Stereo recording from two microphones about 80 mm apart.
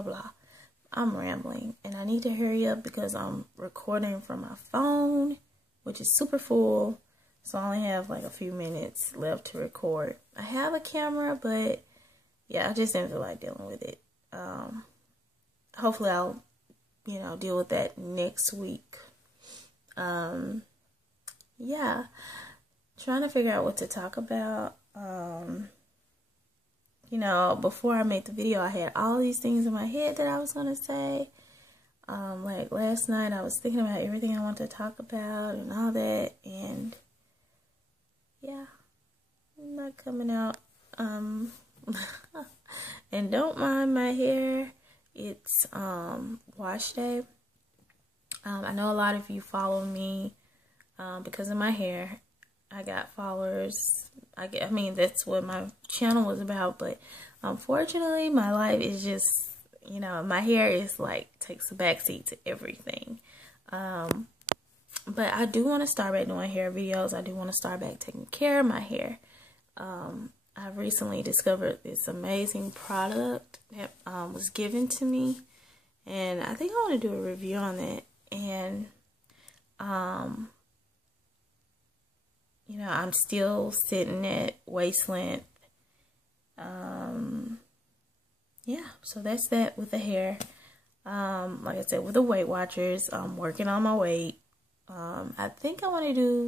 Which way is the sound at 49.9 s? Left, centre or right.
Centre.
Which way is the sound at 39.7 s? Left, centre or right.
Right.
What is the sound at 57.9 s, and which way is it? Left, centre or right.
Speech, right.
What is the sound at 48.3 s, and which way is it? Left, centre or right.
Speech, right.